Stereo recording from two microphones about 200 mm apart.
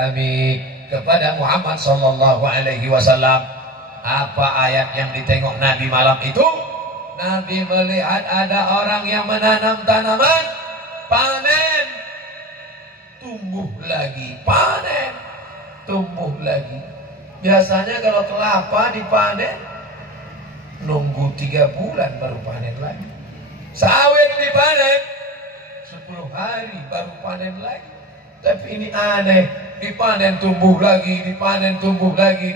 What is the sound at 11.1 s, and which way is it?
Music, 45° right (ahead or behind).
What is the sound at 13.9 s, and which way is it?
A man's voice, 45° right (ahead or behind).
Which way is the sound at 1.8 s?
50° right (ahead or behind).